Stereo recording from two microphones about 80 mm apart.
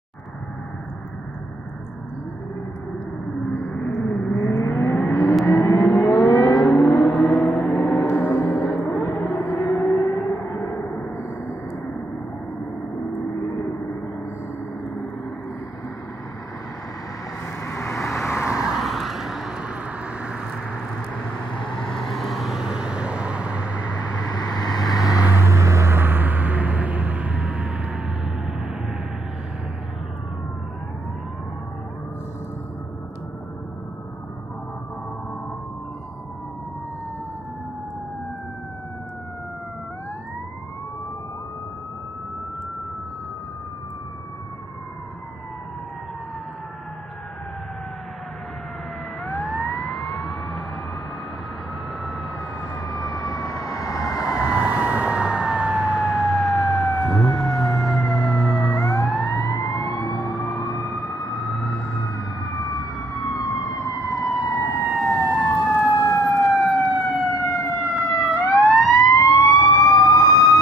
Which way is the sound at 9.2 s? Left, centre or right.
Left.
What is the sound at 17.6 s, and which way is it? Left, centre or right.
Vehicle, left.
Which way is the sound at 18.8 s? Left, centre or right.
Centre.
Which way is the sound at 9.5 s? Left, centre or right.
Left.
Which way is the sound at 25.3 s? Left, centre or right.
Right.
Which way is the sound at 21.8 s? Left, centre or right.
Centre.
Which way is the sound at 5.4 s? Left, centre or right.
Left.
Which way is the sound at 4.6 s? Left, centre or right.
Left.